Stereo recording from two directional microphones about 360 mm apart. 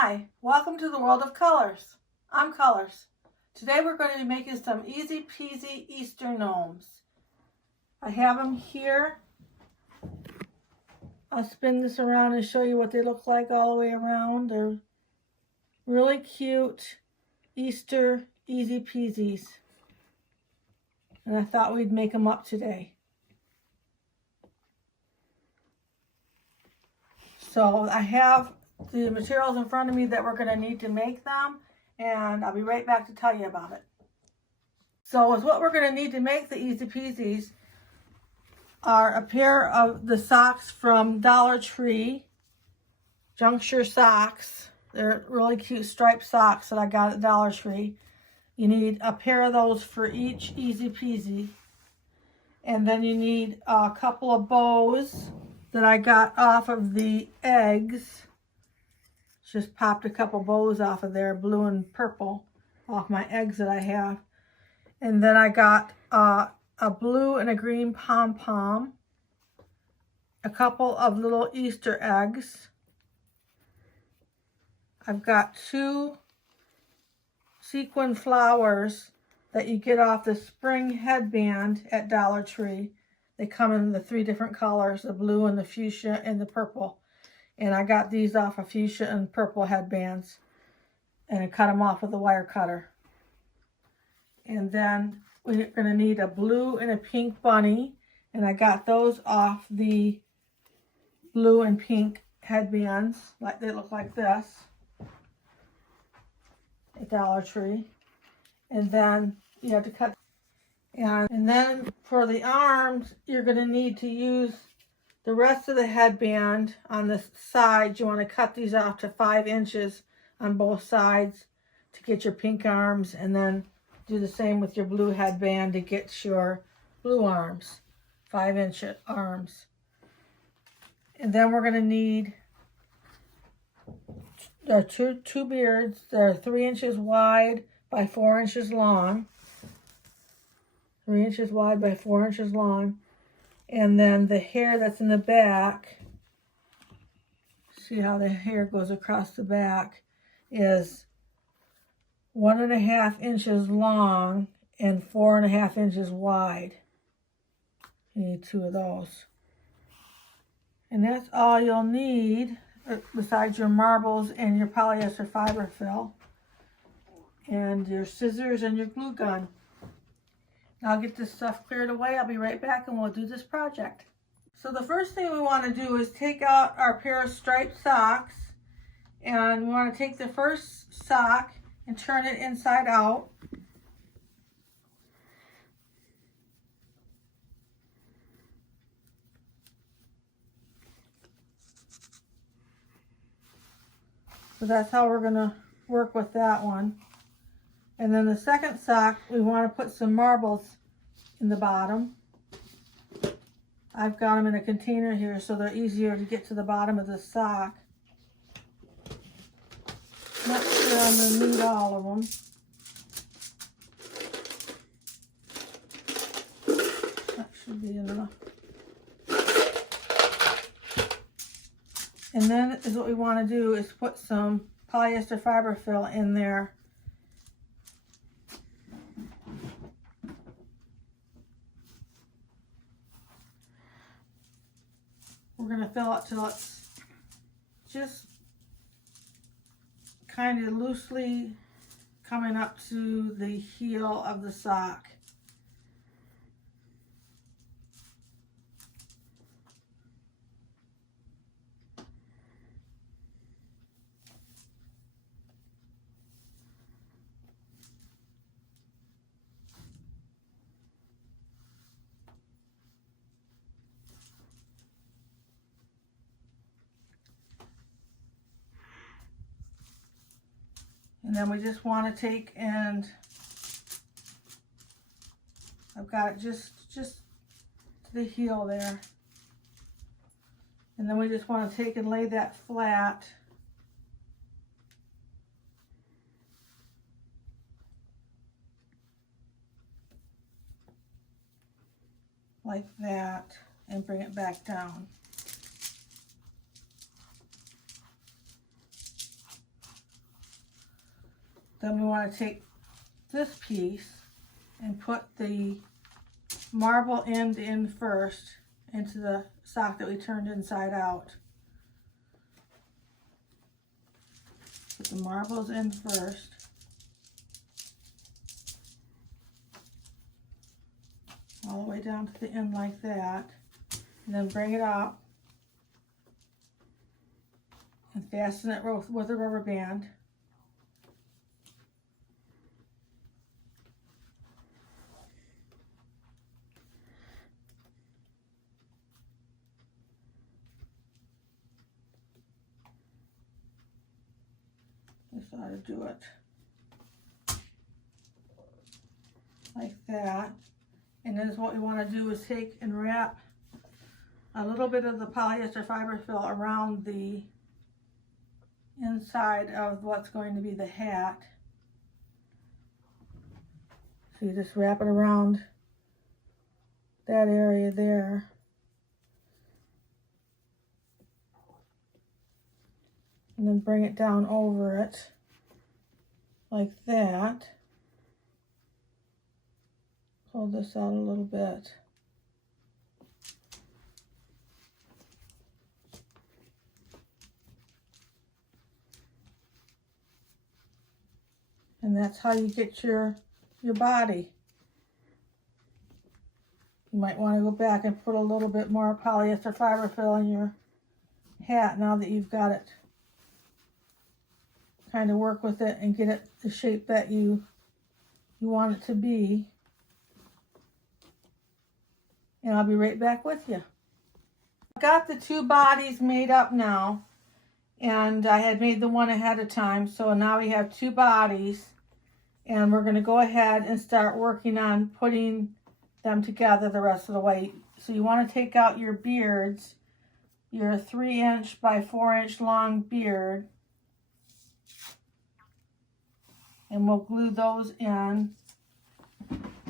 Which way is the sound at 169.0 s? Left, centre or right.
Centre.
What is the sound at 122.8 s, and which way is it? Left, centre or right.
Speech, centre.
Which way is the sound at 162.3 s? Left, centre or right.
Centre.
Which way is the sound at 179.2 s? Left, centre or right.
Centre.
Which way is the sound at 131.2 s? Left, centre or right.
Centre.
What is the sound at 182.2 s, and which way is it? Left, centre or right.
Speech, centre.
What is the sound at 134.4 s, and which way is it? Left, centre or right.
Speech, centre.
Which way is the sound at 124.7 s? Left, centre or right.
Centre.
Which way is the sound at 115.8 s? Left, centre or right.
Centre.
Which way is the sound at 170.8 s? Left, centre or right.
Centre.